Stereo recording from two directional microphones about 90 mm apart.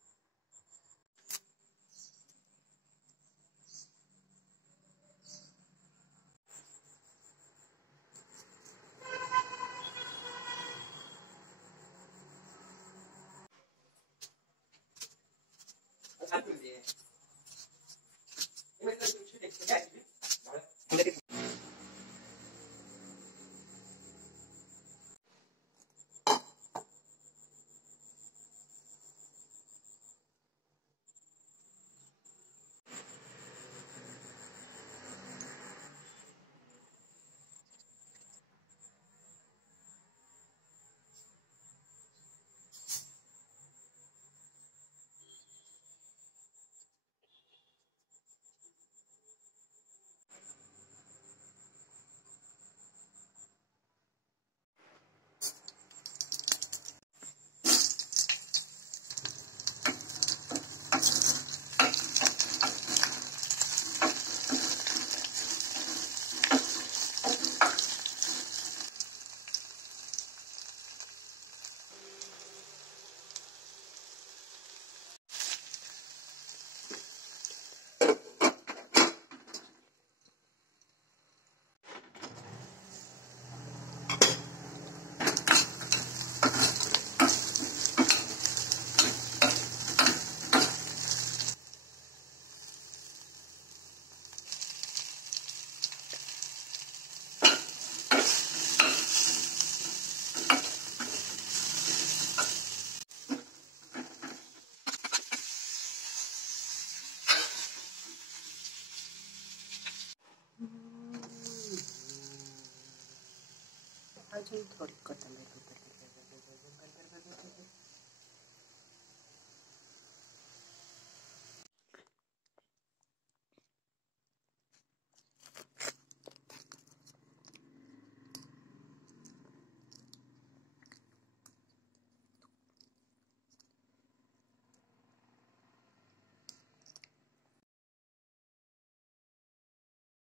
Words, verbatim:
अजून थोडी कोथिंबीर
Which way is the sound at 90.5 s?
35° right (ahead or behind).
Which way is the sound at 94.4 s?
35° right (ahead or behind).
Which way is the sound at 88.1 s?
30° left (ahead or behind).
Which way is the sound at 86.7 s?
35° right (ahead or behind).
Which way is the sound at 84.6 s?
30° right (ahead or behind).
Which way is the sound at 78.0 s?
35° left (ahead or behind).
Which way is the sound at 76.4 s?
35° right (ahead or behind).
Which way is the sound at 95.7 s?
30° right (ahead or behind).